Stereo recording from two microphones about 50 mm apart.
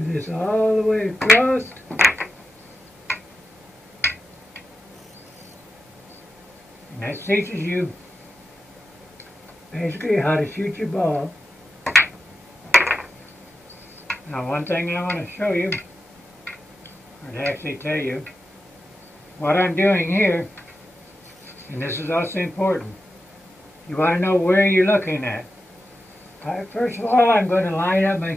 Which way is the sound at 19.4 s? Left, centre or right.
Left.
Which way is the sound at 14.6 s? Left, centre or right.
Left.